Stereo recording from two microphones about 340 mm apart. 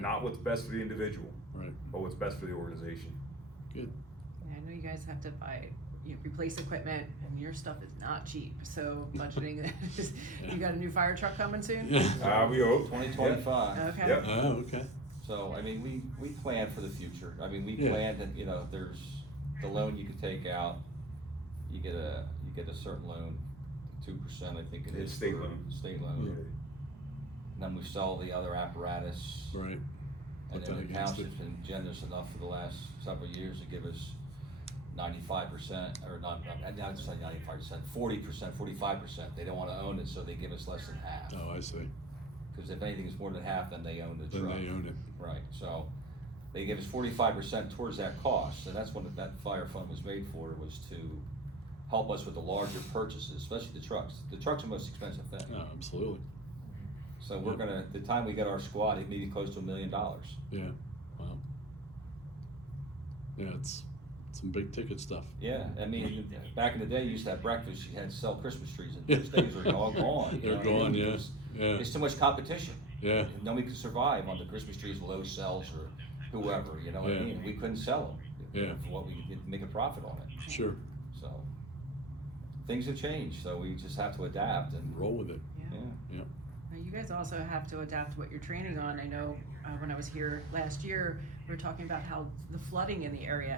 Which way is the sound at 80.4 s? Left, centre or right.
Centre.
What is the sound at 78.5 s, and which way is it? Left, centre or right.
Speech, centre.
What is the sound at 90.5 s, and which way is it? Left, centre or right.
Speech, right.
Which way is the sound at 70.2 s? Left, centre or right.
Centre.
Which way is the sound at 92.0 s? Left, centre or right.
Right.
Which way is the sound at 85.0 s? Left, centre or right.
Centre.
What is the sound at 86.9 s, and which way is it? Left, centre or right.
Speech, right.